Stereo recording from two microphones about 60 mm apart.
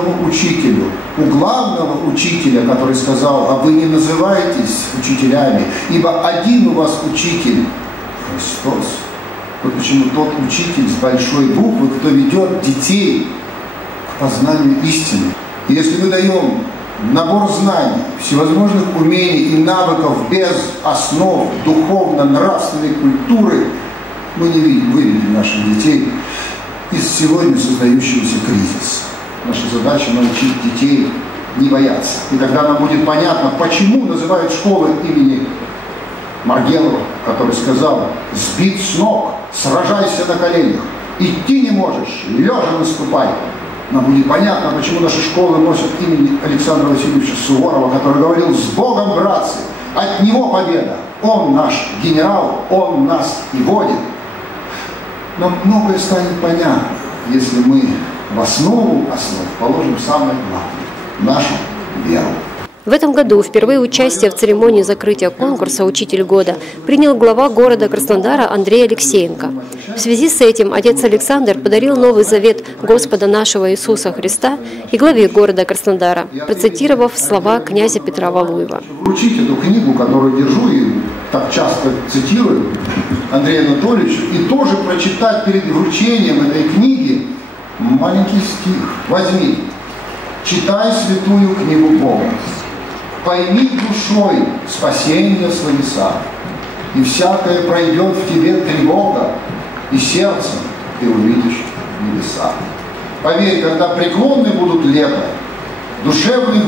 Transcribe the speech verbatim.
учителю, у главного учителя, который сказал: а вы не называетесь учителями, ибо один у вас учитель – Христос. Вот почему тот учитель с большой буквы, кто ведет детей к познанию истины. И если мы даем набор знаний, всевозможных умений и навыков без основ духовно-нравственной культуры, мы не выведем наших детей из сегодня создающегося кризиса. Наша задача – научить детей не бояться. И тогда нам будет понятно, почему называют школы имени Маргелова, который сказал: сбит с ног, сражайся на коленях, идти не можешь, лежа наступай. Нам будет понятно, почему наши школы носят имени Александра Васильевича Суворова, который говорил: с Богом, братцы, от Него победа, Он наш генерал, Он нас и водит. Нам многое станет понятно, если мы в основу основ положим самое главное – нашу веру. В этом году впервые участие в церемонии закрытия конкурса «Учитель года» принял глава города Краснодара Андрей Алексеенко. В связи с этим отец Александр подарил Новый Завет Господа нашего Иисуса Христа и главе города Краснодара, процитировав слова князя Петра Валуева. Вручить эту книгу, которую держу и так часто цитирую Андрею Анатольевичу, и тоже прочитать перед вручением этой книги маленький стих. Возьми, читай святую книгу Бога. Пойми душой спасения словеса, и всякое пройдет в тебе тревога, и сердцем ты увидишь небеса. Поверь, когда преклонны будут лета, душевных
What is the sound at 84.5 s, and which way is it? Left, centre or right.
A man's voice, left.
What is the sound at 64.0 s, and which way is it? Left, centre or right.
A woman's voice, centre.